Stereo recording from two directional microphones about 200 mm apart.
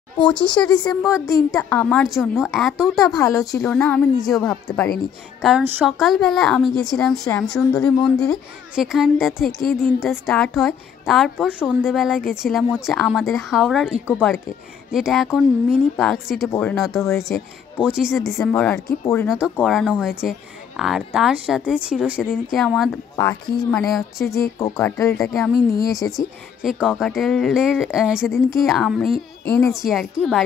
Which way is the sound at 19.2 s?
5° right (ahead or behind).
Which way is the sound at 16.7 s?
Centre (ahead or behind).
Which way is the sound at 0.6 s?
15° left (ahead or behind).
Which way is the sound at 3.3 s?
15° left (ahead or behind).